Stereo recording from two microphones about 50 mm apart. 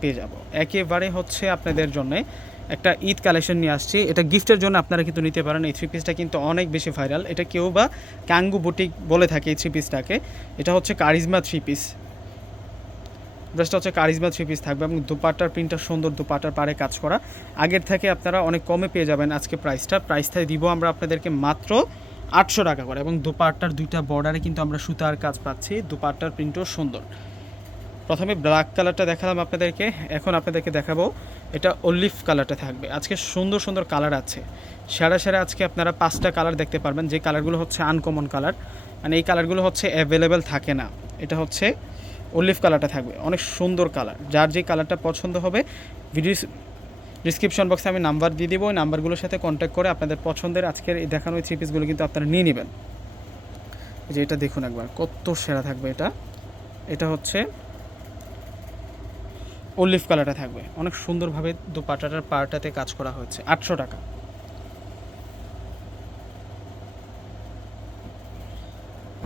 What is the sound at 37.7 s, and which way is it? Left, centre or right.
Speech, right.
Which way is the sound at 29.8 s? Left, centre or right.
Right.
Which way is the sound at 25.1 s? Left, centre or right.
Right.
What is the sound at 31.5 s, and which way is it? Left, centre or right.
Speech, right.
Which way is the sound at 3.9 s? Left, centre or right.
Right.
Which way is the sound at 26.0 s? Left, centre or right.
Centre.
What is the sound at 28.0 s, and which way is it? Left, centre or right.
Speech, centre.